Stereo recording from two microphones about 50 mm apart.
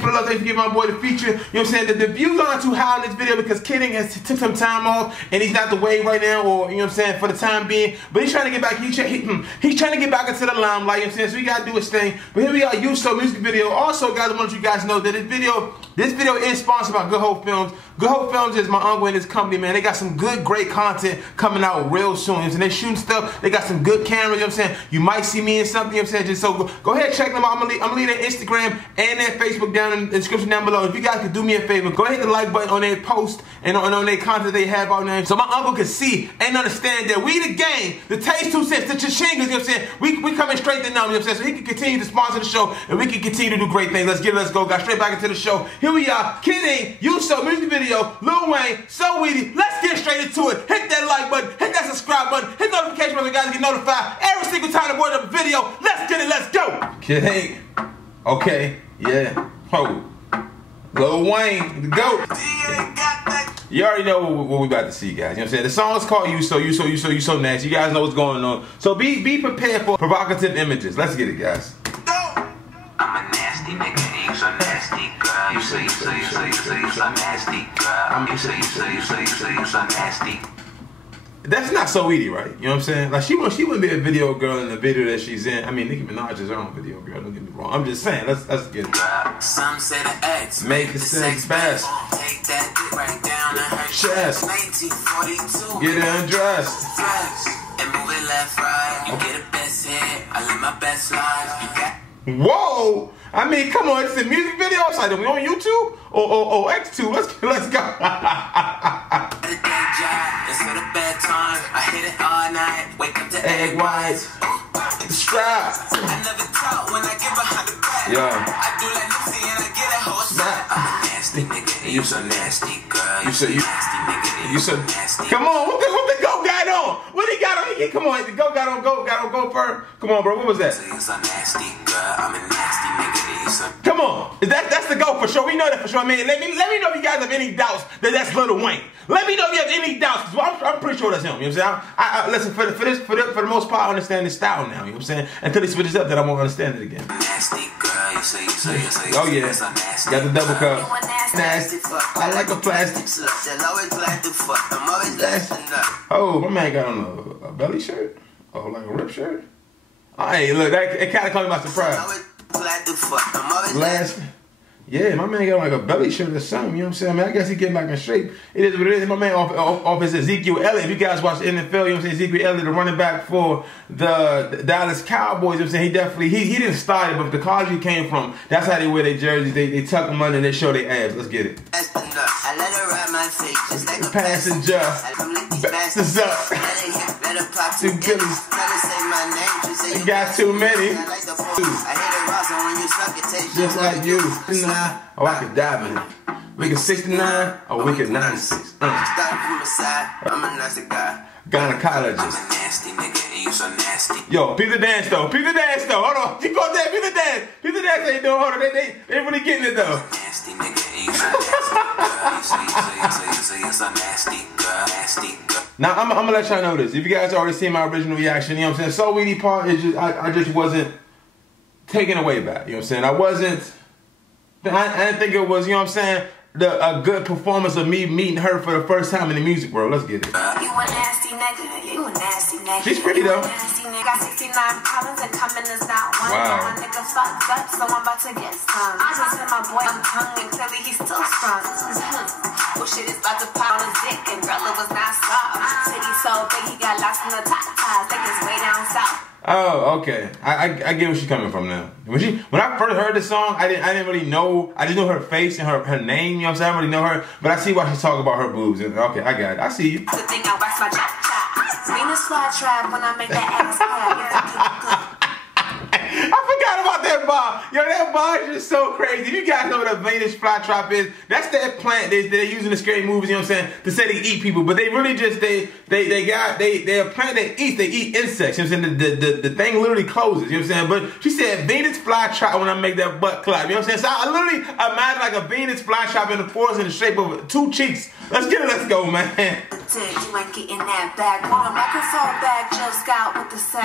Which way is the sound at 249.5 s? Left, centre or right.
Centre.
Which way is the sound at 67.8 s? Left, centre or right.
Centre.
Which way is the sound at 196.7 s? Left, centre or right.
Centre.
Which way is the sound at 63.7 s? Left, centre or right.
Centre.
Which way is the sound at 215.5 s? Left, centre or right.
Centre.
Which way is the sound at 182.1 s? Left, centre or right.
Centre.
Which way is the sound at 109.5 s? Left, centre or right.
Left.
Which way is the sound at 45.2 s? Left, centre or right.
Centre.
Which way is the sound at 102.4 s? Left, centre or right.
Centre.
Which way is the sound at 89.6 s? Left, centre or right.
Centre.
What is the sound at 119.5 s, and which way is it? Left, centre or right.
Music, centre.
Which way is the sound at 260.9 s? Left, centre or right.
Centre.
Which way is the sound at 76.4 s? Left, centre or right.
Left.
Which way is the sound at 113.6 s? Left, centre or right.
Centre.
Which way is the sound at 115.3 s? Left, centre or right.
Centre.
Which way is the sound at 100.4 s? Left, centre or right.
Centre.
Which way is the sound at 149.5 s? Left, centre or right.
Left.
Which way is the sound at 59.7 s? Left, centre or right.
Centre.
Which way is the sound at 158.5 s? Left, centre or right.
Centre.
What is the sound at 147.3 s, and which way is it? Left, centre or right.
Music, left.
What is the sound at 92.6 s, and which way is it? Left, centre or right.
Music, left.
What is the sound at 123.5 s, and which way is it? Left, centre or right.
Speech, centre.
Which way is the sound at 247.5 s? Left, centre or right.
Centre.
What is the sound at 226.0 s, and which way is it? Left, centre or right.
A man's voice, centre.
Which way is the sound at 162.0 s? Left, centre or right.
Centre.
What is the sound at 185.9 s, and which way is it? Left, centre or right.
Music, centre.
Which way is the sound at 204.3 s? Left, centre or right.
Centre.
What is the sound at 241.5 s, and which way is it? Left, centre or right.
Music, left.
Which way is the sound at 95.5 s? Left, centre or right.
Centre.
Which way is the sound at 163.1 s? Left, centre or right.
Centre.